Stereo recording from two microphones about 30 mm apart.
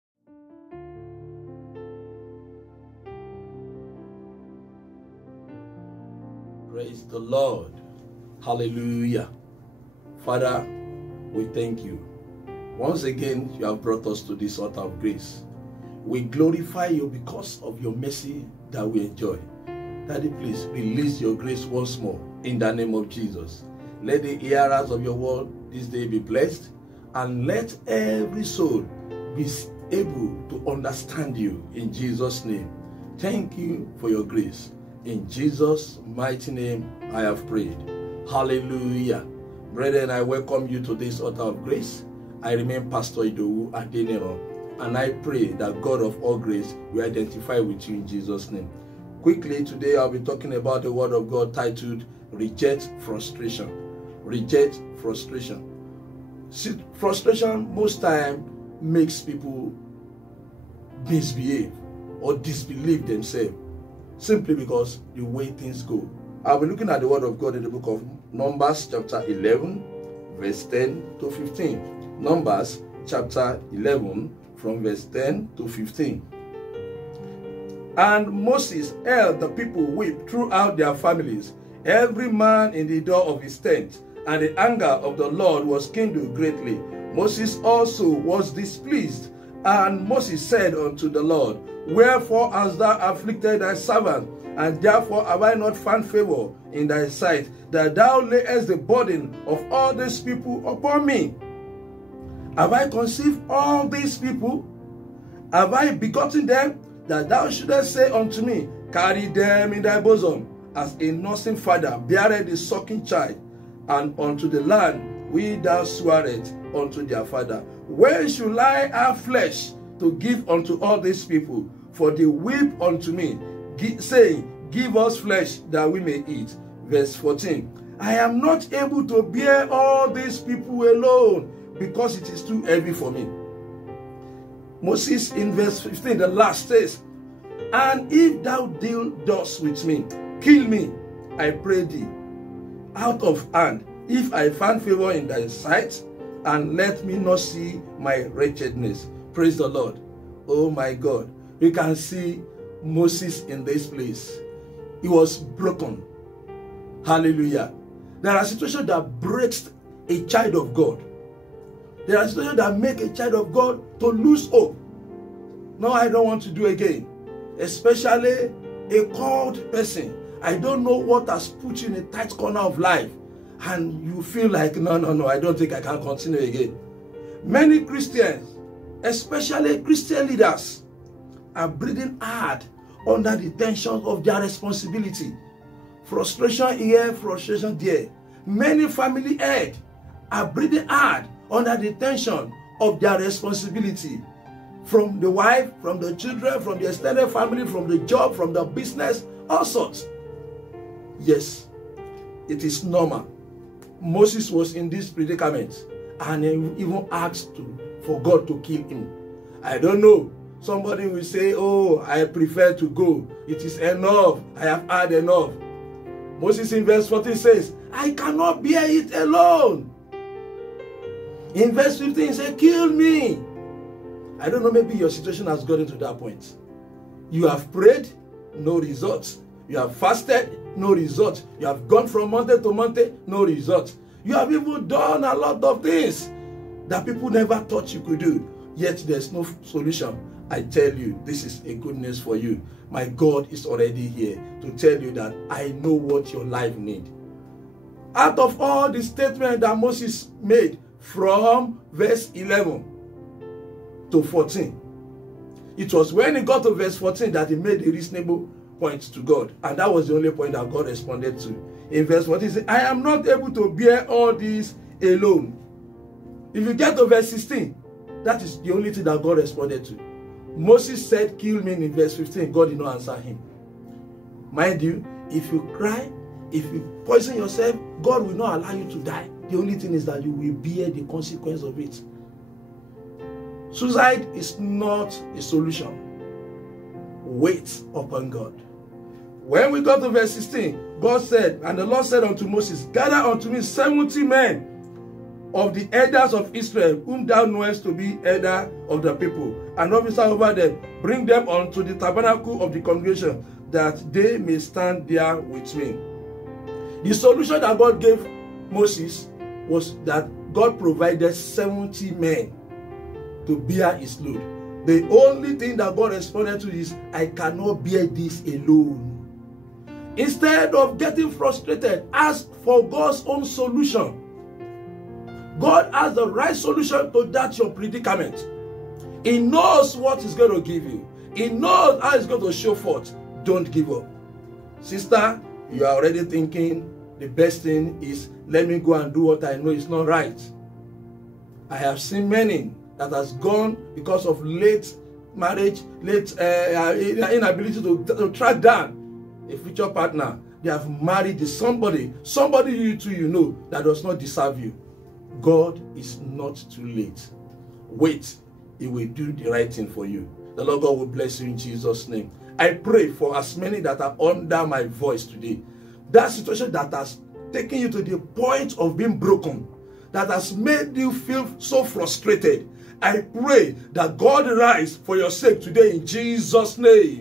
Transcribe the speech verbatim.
Praise the Lord. Hallelujah. Father, we thank you. Once again, you have brought us to this altar of grace. We glorify you because of your mercy that we enjoy. Daddy, please release your grace once more in the name of Jesus. Let the hearers of your word this day be blessed, and let every soul be able to understand you in Jesus' name. Thank you for your grace. In Jesus' mighty name, I have prayed. Hallelujah. Brethren, I welcome you to this altar of grace. I remain Pastor Idowu Adeniro, and I pray that God of all grace will identify with you in Jesus' name. Quickly, today I'll be talking about the word of God titled, Reject Frustration. Reject frustration. See, frustration most time makes people misbehave or disbelieve themselves, simply because the way things go. I'll be looking at the word of God in the book of Numbers chapter eleven, verse ten to fifteen. Numbers chapter eleven, from verse ten to fifteen. And Moses held the people whip throughout their families, every man in the door of his tent, and the anger of the Lord was kindled greatly. Moses also was displeased, and Moses said unto the Lord, Wherefore hast thou afflicted thy servant? And therefore have I not found favor in thy sight, that thou layest the burden of all these people upon me? Have I conceived all these people? Have I begotten them, that thou shouldest say unto me, Carry them in thy bosom, as a nursing father beareth the sucking child, and unto the land which thou swarest unto their father? Where should I have flesh to give unto all these people? For they weep unto me, saying, Give us flesh that we may eat. Verse fourteen. I am not able to bear all these people alone, because it is too heavy for me. Moses in verse fifteen, the last says, And if thou deal thus with me, kill me, I pray thee, out of hand, if I find favor in thy sight, and let me not see my wretchedness. Praise the Lord. Oh my God. We can see Moses in this place. He was broken. Hallelujah. There are situations that breaks a child of God. There are situations that make a child of God to lose hope. No, I don't want to do again. Especially a called person. I don't know what has put you in a tight corner of life, and you feel like, no, no, no, I don't think I can continue again. Many Christians, especially Christian leaders, are breathing hard under the tension of their responsibility. Frustration here, frustration there. Many family heads are breathing hard under the tension of their responsibility. From the wife, from the children, from the extended family, from the job, from the business, all sorts. Yes, it is normal. Moses was in this predicament and he even asked to, for God to kill him. I don't know. Somebody will say, oh, I prefer to go. It is enough. I have had enough. Moses in verse fourteen says, I cannot bear it alone. In verse fifteen, he said, kill me. I don't know, maybe your situation has gotten to that point. You have prayed, no results. You have fasted, no results. You have gone from mountain to mountain, no results. You have even done a lot of things that people never thought you could do. Yet there's no solution. I tell you, this is a good news for you. My God is already here to tell you that I know what your life needs. Out of all the statements that Moses made from verse eleven to fourteen, it was when he got to verse fourteen that he made a reasonable point to God. And that was the only point that God responded to. In verse fourteen, he said, I am not able to bear all this alone. If you get to verse sixteen, that is the only thing that God responded to. Moses said, kill me in verse fifteen. God did not answer him. Mind you, if you cry, if you poison yourself, God will not allow you to die. The only thing is that you will bear the consequence of it. Suicide is not a solution. Wait upon God. When we got to verse sixteen, God said, and the Lord said unto Moses, gather unto me seventy men of the elders of Israel, whom thou knowest to be elder of the people, and officer over them. Bring them unto the tabernacle of the congregation, that they may stand there with me. The solution that God gave Moses was that God provided seventy men to bear his load. The only thing that God responded to is, I cannot bear this alone. Instead of getting frustrated, ask for God's own solution. God has the right solution to that your predicament. He knows what he's going to give you. He knows how he's going to show forth. Don't give up. Sister, you are already thinking the best thing is, let me go and do what I know is not right. I have seen many that has gone because of late marriage, late uh, inability to, to track down a future partner. They have married somebody, somebody you too you know that does not deserve you. God is not too late. Wait, he will do the right thing for you. The Lord God will bless you in Jesus' name. I pray for as many that are under my voice today, that situation that has taken you to the point of being broken, that has made you feel so frustrated, I pray that God rise for your sake today in Jesus' name.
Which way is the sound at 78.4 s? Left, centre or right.
Left.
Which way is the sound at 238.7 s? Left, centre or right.
Left.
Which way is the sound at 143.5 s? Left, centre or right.
Left.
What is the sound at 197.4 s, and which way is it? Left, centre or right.
Music, left.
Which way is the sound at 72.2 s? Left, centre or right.
Centre.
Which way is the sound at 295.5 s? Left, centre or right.
Left.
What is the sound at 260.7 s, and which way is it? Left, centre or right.
Speech, left.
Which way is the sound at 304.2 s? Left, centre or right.
Left.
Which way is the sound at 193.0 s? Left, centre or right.
Left.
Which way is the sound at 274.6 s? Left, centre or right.
Left.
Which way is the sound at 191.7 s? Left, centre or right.
Left.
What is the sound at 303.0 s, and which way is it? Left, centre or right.
A man's voice, left.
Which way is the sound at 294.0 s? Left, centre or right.
Left.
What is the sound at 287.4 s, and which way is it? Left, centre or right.
Speech, left.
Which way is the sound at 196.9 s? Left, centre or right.
Left.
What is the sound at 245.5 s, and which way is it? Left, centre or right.
Speech, centre.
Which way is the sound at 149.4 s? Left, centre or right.
Centre.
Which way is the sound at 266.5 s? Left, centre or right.
Left.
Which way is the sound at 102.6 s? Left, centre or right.
Left.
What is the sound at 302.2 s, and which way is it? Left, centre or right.
Speech, left.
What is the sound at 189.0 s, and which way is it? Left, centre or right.
Speech, left.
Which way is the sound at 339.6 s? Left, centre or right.
Left.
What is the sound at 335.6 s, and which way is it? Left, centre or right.
Speech, centre.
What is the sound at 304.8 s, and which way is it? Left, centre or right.
A man's voice, left.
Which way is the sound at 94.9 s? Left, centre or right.
Left.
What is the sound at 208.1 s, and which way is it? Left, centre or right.
Music, left.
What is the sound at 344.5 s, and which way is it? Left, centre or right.
Speech, left.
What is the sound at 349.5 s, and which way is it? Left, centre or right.
Speech, left.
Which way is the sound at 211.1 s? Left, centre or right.
Left.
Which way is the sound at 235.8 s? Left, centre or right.
Centre.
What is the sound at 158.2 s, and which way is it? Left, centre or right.
Speech, left.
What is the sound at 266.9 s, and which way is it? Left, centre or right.
A man's voice, left.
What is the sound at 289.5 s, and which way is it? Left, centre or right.
A man's voice, left.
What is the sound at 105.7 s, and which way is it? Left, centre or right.
A man's voice, left.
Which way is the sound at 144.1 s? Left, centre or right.
Left.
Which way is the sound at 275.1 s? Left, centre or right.
Centre.